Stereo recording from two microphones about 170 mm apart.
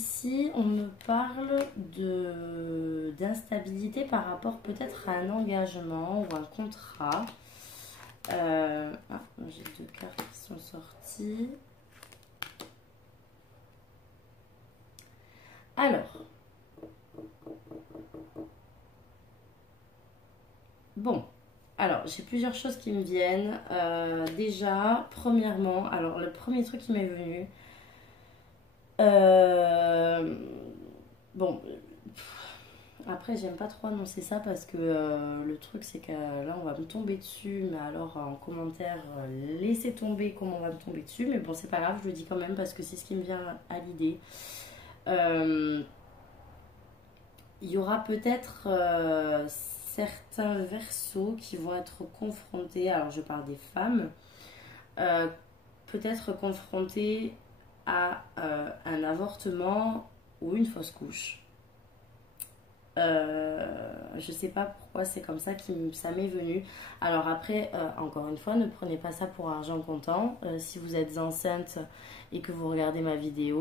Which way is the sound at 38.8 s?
35° left (ahead or behind).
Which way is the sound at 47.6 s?
25° left (ahead or behind).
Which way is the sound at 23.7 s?
25° left (ahead or behind).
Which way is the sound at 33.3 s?
25° left (ahead or behind).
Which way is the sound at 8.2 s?
25° left (ahead or behind).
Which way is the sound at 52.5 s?
30° left (ahead or behind).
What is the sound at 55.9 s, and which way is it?
Speech, 25° left (ahead or behind).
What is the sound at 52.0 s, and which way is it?
Speech, 50° left (ahead or behind).